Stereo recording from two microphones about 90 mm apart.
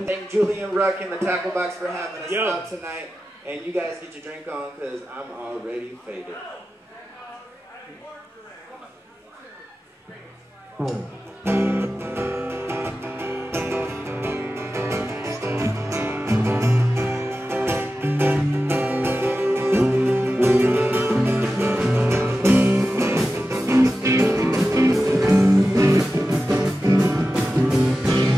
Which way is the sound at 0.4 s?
20° right (ahead or behind).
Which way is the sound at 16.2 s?
35° right (ahead or behind).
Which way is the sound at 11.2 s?
25° right (ahead or behind).